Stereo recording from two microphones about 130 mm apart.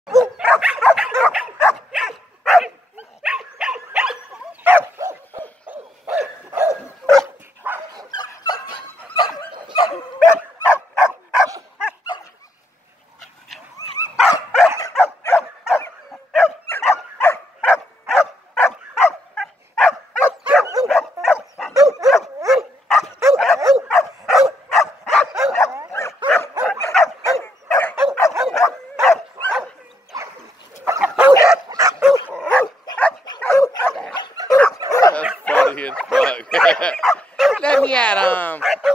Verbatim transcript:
Let me at him.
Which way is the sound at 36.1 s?
5° left (ahead or behind).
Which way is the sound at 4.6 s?
20° right (ahead or behind).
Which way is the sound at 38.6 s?
Centre (ahead or behind).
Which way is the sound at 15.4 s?
5° right (ahead or behind).